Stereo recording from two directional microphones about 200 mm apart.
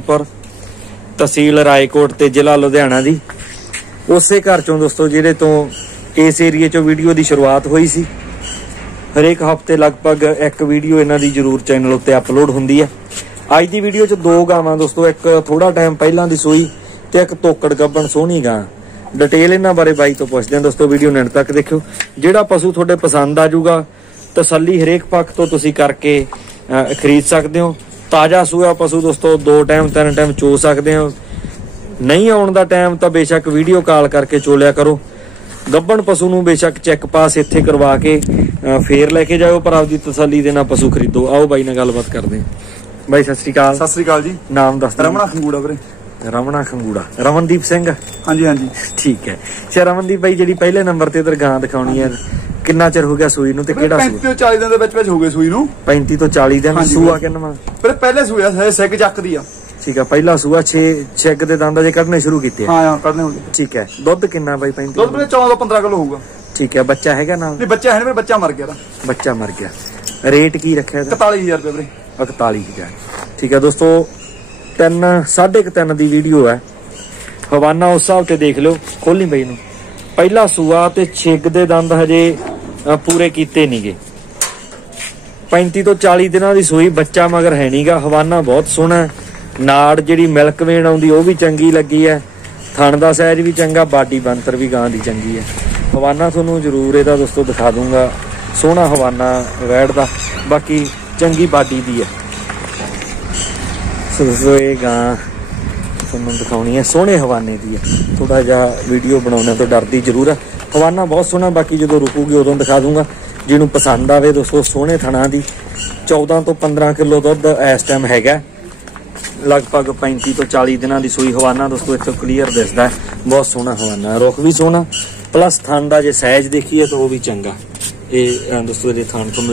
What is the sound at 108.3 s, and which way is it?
Speech, 20° left (ahead or behind).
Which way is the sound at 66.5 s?
15° left (ahead or behind).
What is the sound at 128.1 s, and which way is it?
Speech, 35° left (ahead or behind).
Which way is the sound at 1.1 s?
Centre (ahead or behind).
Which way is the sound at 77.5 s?
Centre (ahead or behind).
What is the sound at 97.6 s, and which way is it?
Speech, 10° left (ahead or behind).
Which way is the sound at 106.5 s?
10° left (ahead or behind).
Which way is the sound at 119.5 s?
15° left (ahead or behind).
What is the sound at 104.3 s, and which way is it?
Speech, 10° left (ahead or behind).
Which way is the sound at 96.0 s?
15° left (ahead or behind).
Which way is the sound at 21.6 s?
Centre (ahead or behind).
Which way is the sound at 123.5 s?
20° left (ahead or behind).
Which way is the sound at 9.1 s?
10° left (ahead or behind).